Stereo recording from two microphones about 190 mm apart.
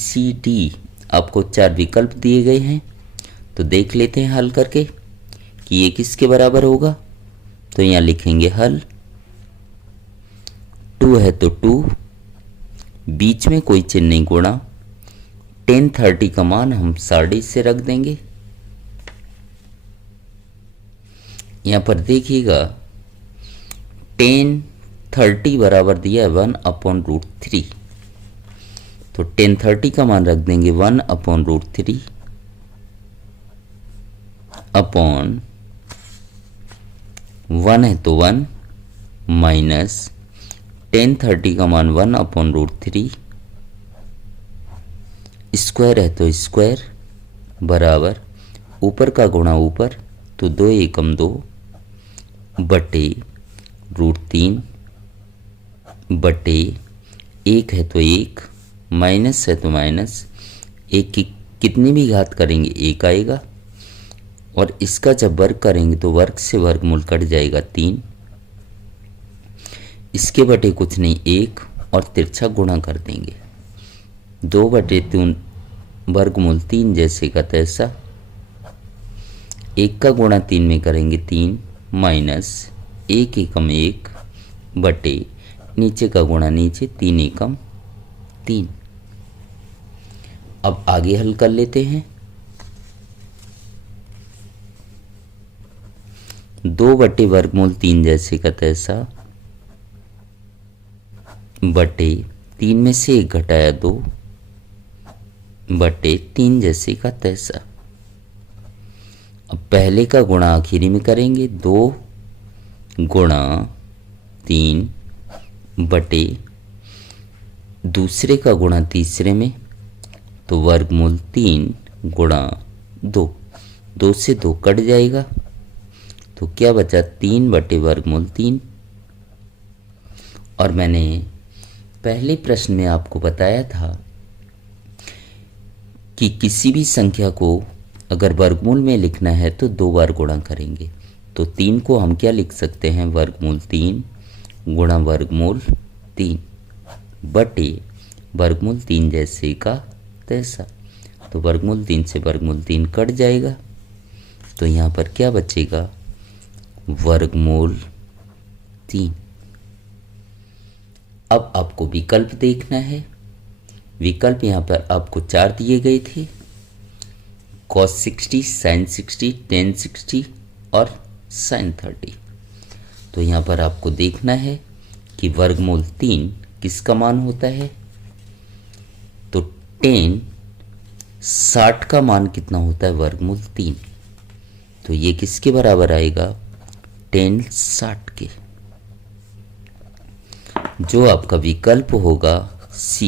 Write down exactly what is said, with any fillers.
C D आपको चार विकल्प दिए गए हैं, तो देख लेते हैं हल करके कि ये किसके बराबर होगा। तो यहाँ लिखेंगे हल, टू है तो टू, बीच में कोई चिन्ह नहीं गुणा, टेन थर्टी का मान हम साढ़े से रख देंगे। यहाँ पर देखिएगा टेन थर्टी बराबर दिया है वन अपॉन रूट थ्री, तो टेन थर्टी का मान रख देंगे one upon root three upon one है तो वन माइनस टेन थर्टी का मान one upon root three, square है तो स्क्वायर बराबर ऊपर का गुणा ऊपर, तो दो एकम दो बटे रूट तीन बटे एक है तो एक, माइनस है तो माइनस, एक की कितनी भी घात करेंगे एक आएगा, और इसका जब वर्ग करेंगे तो वर्ग से वर्गमूल कट जाएगा तीन, इसके बटे कुछ नहीं एक, और तिरछा गुणा कर देंगे, दो बटे तीन वर्गमूल तीन जैसे का तैसा, एक का गुणा तीन में करेंगे तीन माइनस एक एकम एक बटे नीचे का गुणा नीचे तीन एकम तीन। अब आगे हल कर लेते हैं। दो बटे वर्गमूल तीन जैसे का तैसा बटे तीन में से एक घटाया दो बटे तीन जैसे का तैसा। अब पहले का गुणा आखिरी में करेंगे, दो गुणा तीन बटे दूसरे का गुणा तीसरे में, तो वर्गमूल तीन गुणा दो, दो से दो कट जाएगा, तो क्या बचा तीन बटे वर्गमूल तीन। और मैंने पहले प्रश्न में आपको बताया था कि किसी भी संख्या को अगर वर्गमूल में लिखना है तो दो बार गुणा करेंगे, तो तीन को हम क्या लिख सकते हैं वर्गमूल तीन गुणा वर्गमूल तीन बटे वर्गमूल तीन जैसे का तैसा, तो वर्गमूल तीन से वर्गमूल तीन कट जाएगा, तो यहाँ पर क्या बचेगा वर्गमूल तीन। अब आपको विकल्प देखना है, विकल्प यहाँ पर आपको चार दिए गए थे, cos sixty, sine sixty, tan sixty और साइन थर्टी। तो यहाँ पर आपको देखना है कि वर्गमूल तीन किसका मान होता है, तो टेन साठ का मान कितना होता है वर्गमूल तीन, तो ये किसके बराबर आएगा टेन साठ के, जो आपका विकल्प होगा सी।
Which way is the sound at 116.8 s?
50° right (ahead or behind).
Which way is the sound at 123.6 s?
55° right (ahead or behind).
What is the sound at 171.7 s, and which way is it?
Speech, 50° right (ahead or behind).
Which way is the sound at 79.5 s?
55° right (ahead or behind).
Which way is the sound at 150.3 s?
55° right (ahead or behind).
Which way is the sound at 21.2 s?
50° right (ahead or behind).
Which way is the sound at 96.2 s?
50° right (ahead or behind).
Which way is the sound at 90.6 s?
50° right (ahead or behind).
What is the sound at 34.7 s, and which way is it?
Speech, 55° right (ahead or behind).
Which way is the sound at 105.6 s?
50° right (ahead or behind).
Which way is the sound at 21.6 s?
55° right (ahead or behind).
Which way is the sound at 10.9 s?
55° right (ahead or behind).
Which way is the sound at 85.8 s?
55° right (ahead or behind).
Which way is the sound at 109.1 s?
55° right (ahead or behind).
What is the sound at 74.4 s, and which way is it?
Speech, 50° right (ahead or behind).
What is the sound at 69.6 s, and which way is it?
Speech, 50° right (ahead or behind).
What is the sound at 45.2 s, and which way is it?
Speech, 55° right (ahead or behind).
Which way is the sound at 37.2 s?
55° right (ahead or behind).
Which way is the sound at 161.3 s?
50° right (ahead or behind).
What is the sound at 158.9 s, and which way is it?
Speech, 55° right (ahead or behind).